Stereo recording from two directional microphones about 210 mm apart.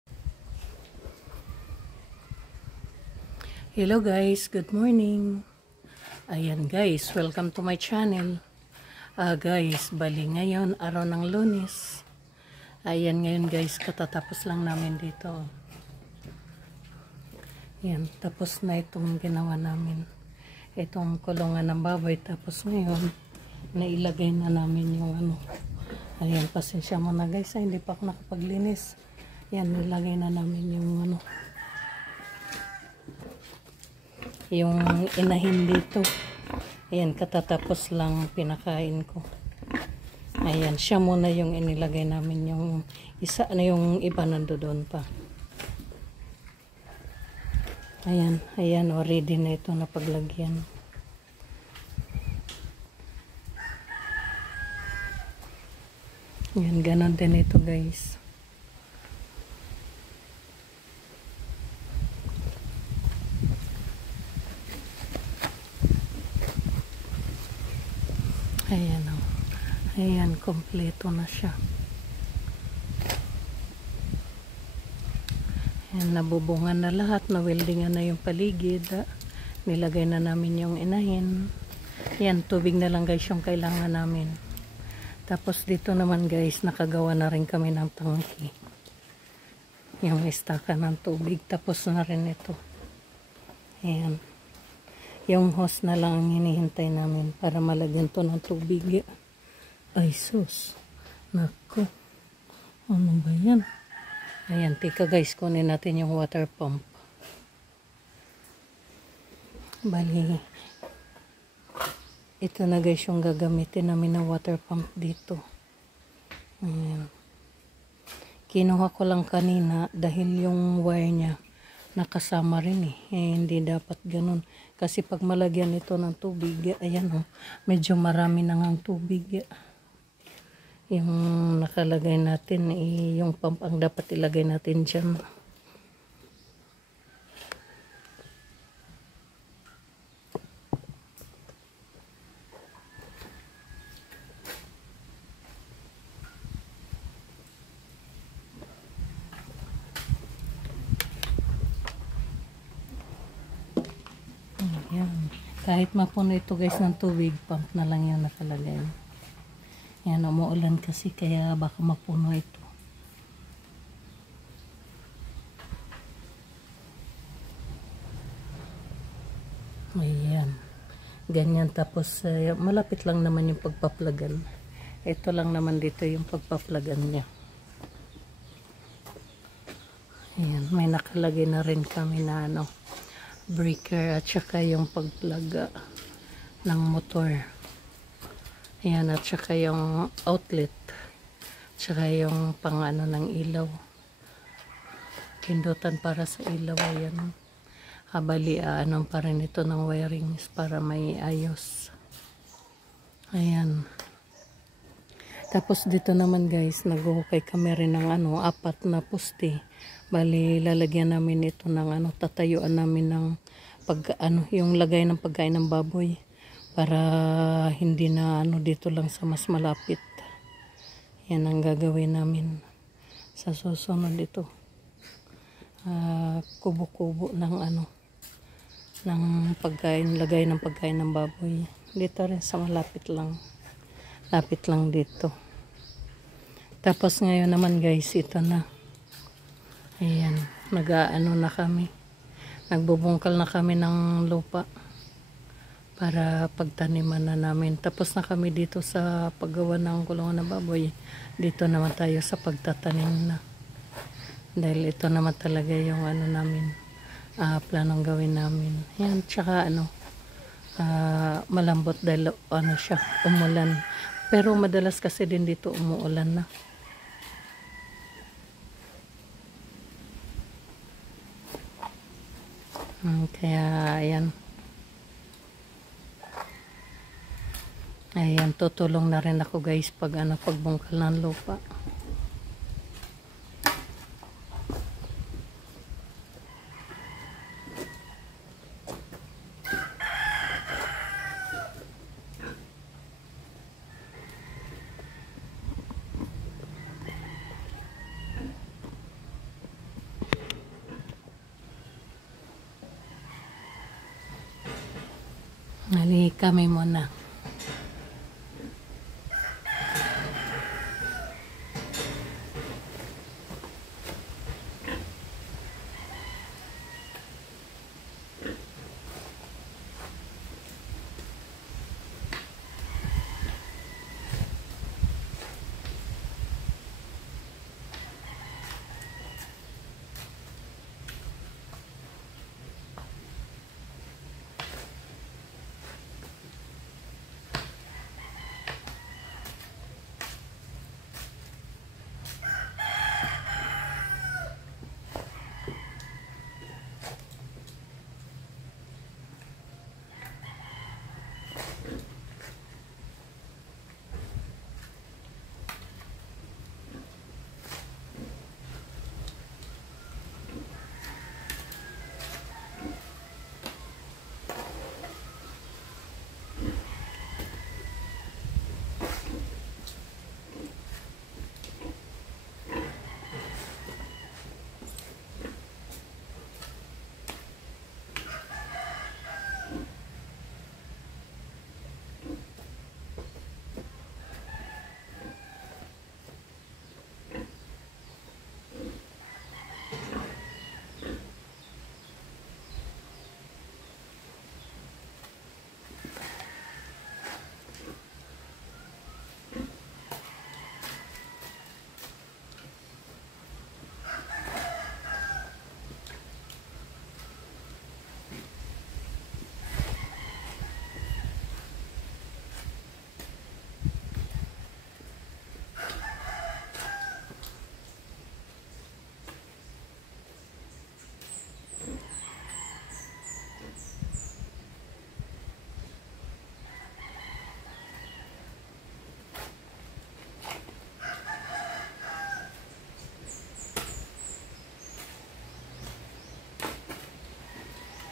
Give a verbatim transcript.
Hello guys, good morning. Ayan guys, welcome to my channel. Uh, guys, bali ngayon, araw ng Lunes. Ayan ngayon guys, katatapos lang namin dito. Ayan, tapos na itong ginawa namin. Itong kulungan ng baboy. Tapos ngayon, nailagay na namin yung ano. Ayan, pasensya mo na guys, ay, hindi pa ako nakapaglinis. Ayan, nilagay na namin yung ano. Yung inahin dito. Ayan, katatapos lang pinakain ko. Ayan, siya muna yung inilagay namin. Yung isa na yung iba nandoon pa. Ayan, ayan, ready na ito na paglagyan. Ayan, ganon din ito guys. Ayan o. Ayan, kompleto na siya. Ayan, nabubungan na lahat. Na-weldingan na yung paligid. Nilagay na namin yung inahin. Ayan, tubig na lang guys yung kailangan namin. Tapos dito naman guys, nakagawa na rin kami ng tangki. Yung istaka ng tubig. Tapos na rin ito. Ayan. Yung hose na lang ang hinihintay namin para malagyan to ng tubig. Ay sus. Nako. Ano ba yan? Ayan, tika guys, kunin natin yung water pump. Bali. Ito na guys yung gagamitin namin na water pump dito. Ayan. Kinuha ko lang kanina dahil yung wire niya nakasama rin eh. eh. Hindi dapat ganun. Kasi pag malagyan ito ng tubig, ayan oh, medyo marami nang ang tubig. Yung nakalagay natin, eh, yung pump ang dapat ilagay natin dyan. Ayan. Kahit mapuno ito guys ng tubig, pump na lang yung nakalagay. Ayan, umuulan kasi kaya baka mapuno ito. Ayan. Ganyan, tapos uh, malapit lang naman yung pagpaplagan. Ito lang naman dito yung pagpaplagan niya. Ayan, may nakalagay na rin kami na ano, breaker at saka yung pagplug ng motor. Ayan, at saka yung outlet. At saka yung pang ano ng ilaw. Pindutan para sa ilaw. Ayan. Habali, uh, anong pa rin ito ng wirings para may ayos. Ayan. Tapos dito naman guys, nag-hukay kami rin ng ano, apat na poste. Bali, lalagyan namin ito ng ano, tatayuan namin ng pag, ano, yung lagay ng pagkain ng baboy. Para hindi na ano dito lang sa mas malapit. Yan ang gagawin namin sa susunod ito. uh, kubo-kubo ng ano ng pagkain, lagay ng pagkain ng baboy. Dito rin sa malapit lang. Lapit lang dito. Tapos ngayon naman guys, ito na. Ayan, nag-aano na kami. Nagbubungkal na kami ng lupa para pagtaniman na namin. Tapos na kami dito sa paggawa ng kulungan ng baboy. Dito naman tayo sa pagtatanim na. Dahil ito naman talaga yung ano namin, uh, planong gawin namin. Yan, tsaka ano, uh, malambot dahil ano siya, umulan. Pero madalas kasi din dito umuulan na. Hmm, kaya ayan. Ayan, tutulong na rin ako guys pag ano, pagbungkal ng lupa. Nali kami muna.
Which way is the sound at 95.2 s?
10° left (ahead or behind).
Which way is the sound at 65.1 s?
50° right (ahead or behind).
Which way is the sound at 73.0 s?
40° right (ahead or behind).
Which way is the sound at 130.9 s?
5° right (ahead or behind).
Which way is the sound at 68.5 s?
5° left (ahead or behind).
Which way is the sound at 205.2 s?
10° left (ahead or behind).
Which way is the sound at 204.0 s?
15° right (ahead or behind).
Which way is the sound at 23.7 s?
25° right (ahead or behind).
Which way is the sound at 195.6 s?
Centre (ahead or behind).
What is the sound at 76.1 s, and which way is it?
Speech, 5° left (ahead or behind).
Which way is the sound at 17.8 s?
10° right (ahead or behind).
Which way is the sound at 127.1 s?
5° left (ahead or behind).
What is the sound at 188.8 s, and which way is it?
Speech, 5° left (ahead or behind).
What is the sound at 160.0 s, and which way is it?
Speech, 25° left (ahead or behind).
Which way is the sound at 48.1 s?
10° left (ahead or behind).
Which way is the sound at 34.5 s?
5° right (ahead or behind).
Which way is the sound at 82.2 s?
5° left (ahead or behind).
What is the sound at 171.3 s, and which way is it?
Speech, 15° left (ahead or behind).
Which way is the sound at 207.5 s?
5° left (ahead or behind).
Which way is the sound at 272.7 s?
15° left (ahead or behind).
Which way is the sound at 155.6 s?
30° left (ahead or behind).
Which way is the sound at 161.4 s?
25° left (ahead or behind).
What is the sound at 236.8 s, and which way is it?
Speech, 5° right (ahead or behind).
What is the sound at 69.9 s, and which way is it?
Speech, 10° left (ahead or behind).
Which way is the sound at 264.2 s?
5° right (ahead or behind).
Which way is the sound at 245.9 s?
5° right (ahead or behind).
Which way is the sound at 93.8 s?
5° left (ahead or behind).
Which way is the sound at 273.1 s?
5° right (ahead or behind).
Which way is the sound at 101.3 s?
15° left (ahead or behind).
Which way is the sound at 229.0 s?
Centre (ahead or behind).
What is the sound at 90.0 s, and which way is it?
Speech, 5° left (ahead or behind).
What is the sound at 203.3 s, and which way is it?
Speech, centre (ahead or behind).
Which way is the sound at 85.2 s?
5° left (ahead or behind).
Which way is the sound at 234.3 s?
5° right (ahead or behind).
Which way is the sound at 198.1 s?
5° right (ahead or behind).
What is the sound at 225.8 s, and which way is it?
Speech, centre (ahead or behind).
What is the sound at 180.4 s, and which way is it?
Speech, 15° left (ahead or behind).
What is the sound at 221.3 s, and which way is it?
Speech, centre (ahead or behind).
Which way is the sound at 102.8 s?
25° left (ahead or behind).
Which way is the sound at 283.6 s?
15° left (ahead or behind).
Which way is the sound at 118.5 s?
Centre (ahead or behind).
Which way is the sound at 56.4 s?
Centre (ahead or behind).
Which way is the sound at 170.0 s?
20° left (ahead or behind).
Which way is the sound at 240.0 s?
5° right (ahead or behind).